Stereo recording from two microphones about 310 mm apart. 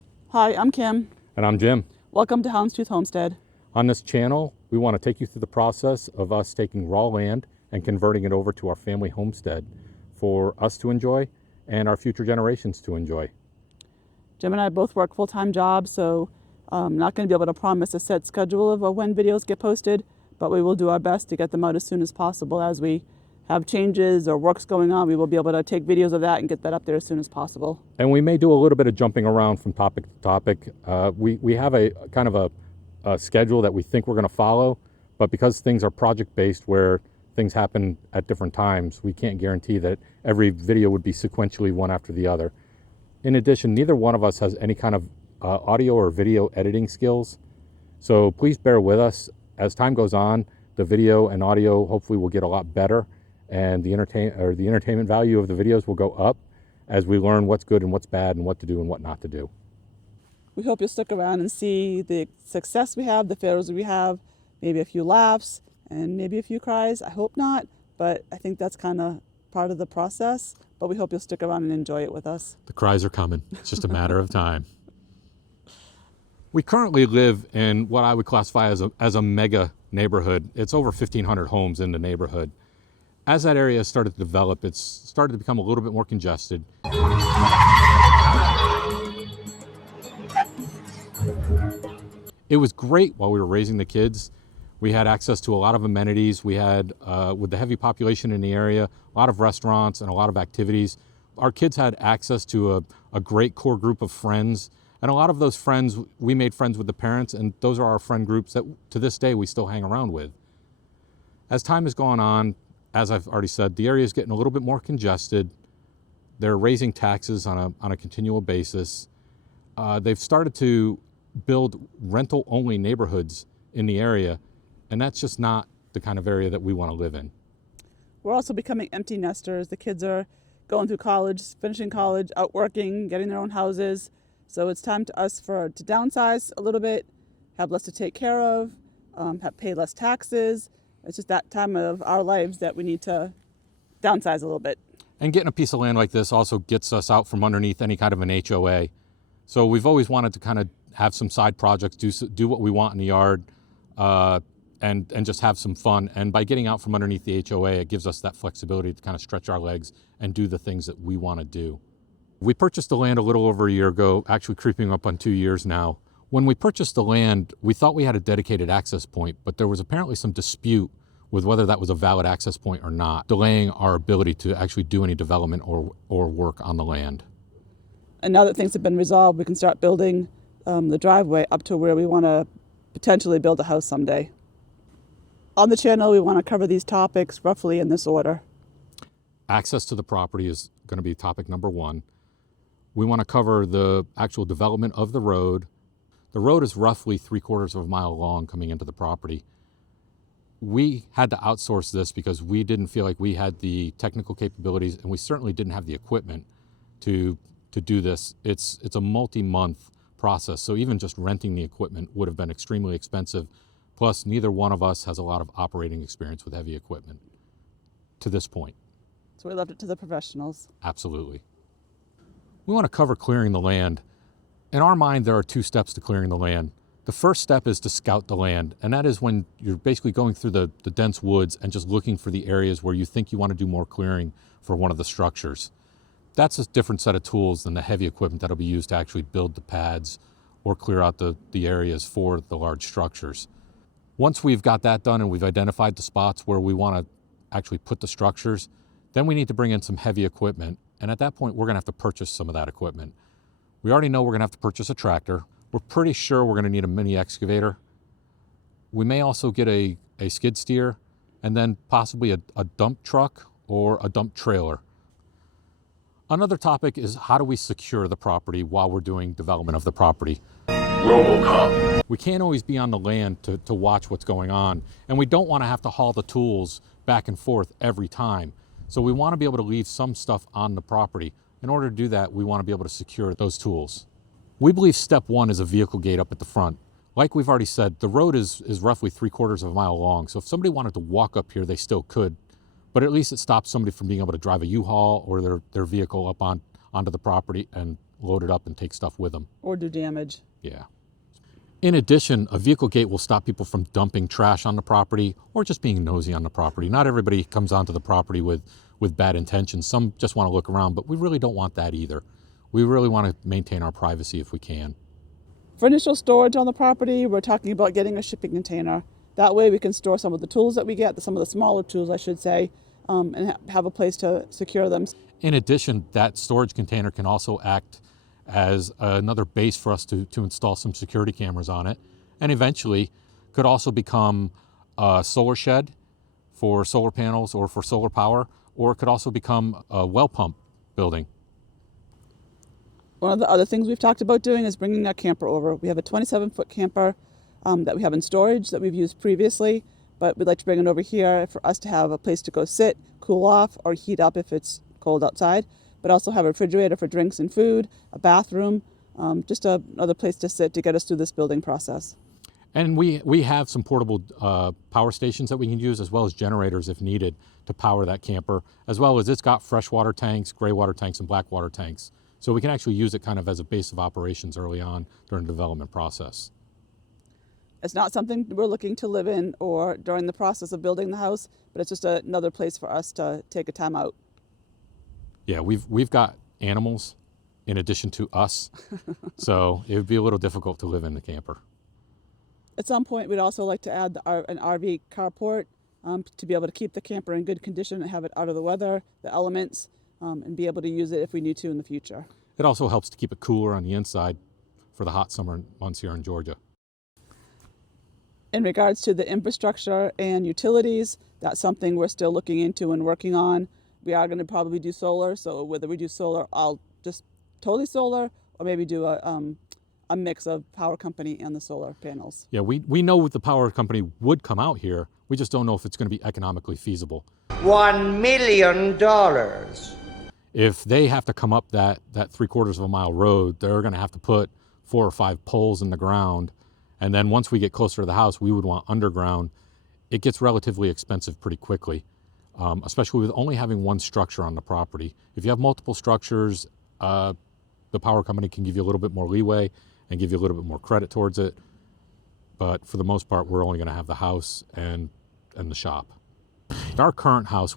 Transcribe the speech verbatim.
Hi, I'm Kim. And I'm Jim. Welcome to Houndstooth Homestead. On this channel, we want to take you through the process of us taking raw land and converting it over to our family homestead for us to enjoy and our future generations to enjoy. Jim and I both work full-time jobs, so I'm not going to be able to promise a set schedule of when videos get posted, but we will do our best to get them out as soon as possible. As we have changes or works going on, we will be able to take videos of that and get that up there as soon as possible. And we may do a little bit of jumping around from topic to topic. Uh, we, we have a kind of a, a schedule that we think we're going to follow, but because things are project-based where things happen at different times, we can't guarantee that every video would be sequentially one after the other. In addition, neither one of us has any kind of uh, audio or video editing skills, so please bear with us. As time goes on, the video and audio hopefully will get a lot better, and the entertain or the entertainment value of the videos will go up as we learn what's good and what's bad and what to do and what not to do. We hope you'll stick around and see the success we have, the failures we have, maybe a few laughs and maybe a few cries. I hope not, but I think that's kind of part of the process. But we hope you'll stick around and enjoy it with us. The cries are coming. It's just a matter of time. We currently live in what I would classify as a, as a mega neighborhood. It's over fifteen hundred homes in the neighborhood. As that area started to develop, it's started to become a little bit more congested. It was great while we were raising the kids. We had access to a lot of amenities. We had, uh, with the heavy population in the area, a lot of restaurants and a lot of activities. Our kids had access to a, a great core group of friends. And a lot of those friends, we made friends with the parents, and those are our friend groups that to this day we still hang around with. As time has gone on, as I've already said, the area is getting a little bit more congested. They're raising taxes on a, on a continual basis. Uh, they've started to build rental-only neighborhoods in the area, and that's just not the kind of area that we want to live in. We're also becoming empty nesters. The kids are going through college, finishing college, out working, getting their own houses. So it's time to us for to downsize a little bit, have less to take care of, um, have pay less taxes. It's just that time of our lives that we need to downsize a little bit. And getting a piece of land like this also gets us out from underneath any kind of an H O A. So we've always wanted to kind of have some side projects, do do what we want in the yard, uh, and and just have some fun. And by getting out from underneath the H O A, it gives us that flexibility to kind of stretch our legs and do the things that we want to do. We purchased the land a little over a year ago, actually creeping up on two years now. When we purchased the land, we thought we had a dedicated access point, but there was apparently some dispute with whether that was a valid access point or not, delaying our ability to actually do any development or, or work on the land. And now that things have been resolved, we can start building um, the driveway up to where we want to potentially build a house someday. On the channel, we want to cover these topics roughly in this order. Access to the property is going to be topic number one. We want to cover the actual development of the road. The road is roughly three quarters of a mile long coming into the property. We had to outsource this because we didn't feel like we had the technical capabilities, and we certainly didn't have the equipment to, to do this. It's, it's a multi-month process, so even just renting the equipment would have been extremely expensive. Plus, neither one of us has a lot of operating experience with heavy equipment to this point. So we left it to the professionals. Absolutely. We want to cover clearing the land. In our mind, there are two steps to clearing the land. The first step is to scout the land, and that is when you're basically going through the, the dense woods and just looking for the areas where you think you want to do more clearing for one of the structures. That's a different set of tools than the heavy equipment that'll be used to actually build the pads or clear out the, the areas for the large structures. Once we've got that done and we've identified the spots where we want to actually put the structures, then we need to bring in some heavy equipment. And at that point, we're going to have to purchase some of that equipment. We already know we're going to have to purchase a tractor. We're pretty sure we're going to need a mini excavator. We may also get a, a skid steer and then possibly a, a dump truck or a dump trailer. Another topic is how do we secure the property while we're doing development of the property? RoboCop. We can't always be on the land to, to watch what's going on, and we don't want to have to haul the tools back and forth every time. So we want to be able to leave some stuff on the property. In order to do that, we want to be able to secure those tools. We believe step one is a vehicle gate up at the front. Like we've already said, the road is, is roughly three quarters of a mile long, so if somebody wanted to walk up here, they still could, but at least it stops somebody from being able to drive a U-Haul or their, their vehicle up on, onto the property and load it up and take stuff with them. Or do damage. Yeah. In addition, a vehicle gate will stop people from dumping trash on the property or just being nosy on the property. Not everybody comes onto the property with, with bad intentions. Some just want to look around, but we really don't want that either. We really want to maintain our privacy if we can. For initial storage on the property, we're talking about getting a shipping container. That way we can store some of the tools that we get, some of the smaller tools, I should say, um, and ha have a place to secure them. In addition, that storage container can also act as another base for us to, to install some security cameras on it, and eventually could also become a solar shed for solar panels or for solar power, or it could also become a well pump building. One of the other things we've talked about doing is bringing our camper over. We have a twenty-seven foot camper um, that we have in storage that we've used previously, but we'd like to bring it over here for us to have a place to go sit, cool off, or heat up if it's cold outside, but also have a refrigerator for drinks and food, a bathroom, um, just a, another place to sit to get us through this building process. And we, we have some portable uh, power stations that we can use, as well as generators if needed to power that camper, as well as it's got freshwater tanks, gray water tanks, and black water tanks. So we can actually use it kind of as a base of operations early on during the development process. It's not something we're looking to live in or during the process of building the house, but it's just a, another place for us to take a time out. Yeah, we've, we've got animals in addition to us, so it would be a little difficult to live in the camper. At some point, we'd also like to add the R, an R V carport um, to be able to keep the camper in good condition and have it out of the weather, the elements, um, and be able to use it if we need to in the future. It also helps to keep it cooler on the inside for the hot summer months here in Georgia. In regards to the infrastructure and utilities, that's something we're still looking into and working on. We are going to probably do solar, so whether we do solar, I'll just totally solar, or maybe do a, um, a mix of power company and the solar panels. Yeah, we, we know the power company would come out here. We just don't know if it's going to be economically feasible. One million dollars. If they have to come up that, that three quarters of a mile road, they're going to have to put four or five poles in the ground. And then once we get closer to the house, we would want underground. It gets relatively expensive pretty quickly. Um, especially with only having one structure on the property. If you have multiple structures, uh, the power company can give you a little bit more leeway and give you a little bit more credit towards it. But for the most part, we're only going to have the house and, and the shop. Our current house,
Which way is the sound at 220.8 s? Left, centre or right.
Left.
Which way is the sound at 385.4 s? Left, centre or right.
Left.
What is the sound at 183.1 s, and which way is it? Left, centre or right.
Speech, centre.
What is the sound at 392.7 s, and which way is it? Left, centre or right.
Speech, centre.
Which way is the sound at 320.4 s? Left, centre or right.
Centre.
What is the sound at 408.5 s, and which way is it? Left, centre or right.
Speech, centre.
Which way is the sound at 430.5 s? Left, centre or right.
Left.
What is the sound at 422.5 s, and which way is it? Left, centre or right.
Speech, left.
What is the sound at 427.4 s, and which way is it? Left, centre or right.
A man's voice, centre.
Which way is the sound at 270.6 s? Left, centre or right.
Centre.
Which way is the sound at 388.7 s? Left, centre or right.
Centre.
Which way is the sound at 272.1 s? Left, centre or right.
Left.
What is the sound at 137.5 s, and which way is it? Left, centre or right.
Speech, centre.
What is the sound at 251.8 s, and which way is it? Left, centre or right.
Speech, left.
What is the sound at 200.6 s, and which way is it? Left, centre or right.
Speech, left.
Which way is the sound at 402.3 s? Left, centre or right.
Left.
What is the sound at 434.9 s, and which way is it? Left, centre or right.
Speech, left.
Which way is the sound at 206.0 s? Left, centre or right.
Left.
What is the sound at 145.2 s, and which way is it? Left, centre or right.
Speech, left.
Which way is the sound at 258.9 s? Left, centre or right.
Left.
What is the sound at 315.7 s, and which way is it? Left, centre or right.
Speech, centre.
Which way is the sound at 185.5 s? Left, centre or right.
Centre.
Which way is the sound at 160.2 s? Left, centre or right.
Left.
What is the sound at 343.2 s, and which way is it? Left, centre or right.
A man's voice, centre.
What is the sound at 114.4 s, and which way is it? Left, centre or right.
Speech, left.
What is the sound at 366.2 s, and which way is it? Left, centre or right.
Speech, left.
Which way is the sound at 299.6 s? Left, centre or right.
Centre.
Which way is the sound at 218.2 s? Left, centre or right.
Left.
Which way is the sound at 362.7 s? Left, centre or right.
Left.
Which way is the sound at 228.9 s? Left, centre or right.
Left.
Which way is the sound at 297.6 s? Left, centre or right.
Left.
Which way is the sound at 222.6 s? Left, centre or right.
Left.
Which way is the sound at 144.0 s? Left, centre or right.
Centre.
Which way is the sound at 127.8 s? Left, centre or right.
Centre.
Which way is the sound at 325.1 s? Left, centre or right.
Left.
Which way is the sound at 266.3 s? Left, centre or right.
Left.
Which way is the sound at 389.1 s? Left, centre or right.
Centre.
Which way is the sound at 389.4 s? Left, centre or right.
Left.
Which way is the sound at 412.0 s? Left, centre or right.
Centre.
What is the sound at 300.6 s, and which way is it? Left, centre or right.
Speech, left.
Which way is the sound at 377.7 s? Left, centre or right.
Centre.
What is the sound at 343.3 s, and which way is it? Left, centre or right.
Speech, centre.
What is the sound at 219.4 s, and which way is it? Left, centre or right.
Speech, centre.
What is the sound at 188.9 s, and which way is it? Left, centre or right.
Speech, left.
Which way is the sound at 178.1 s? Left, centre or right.
Centre.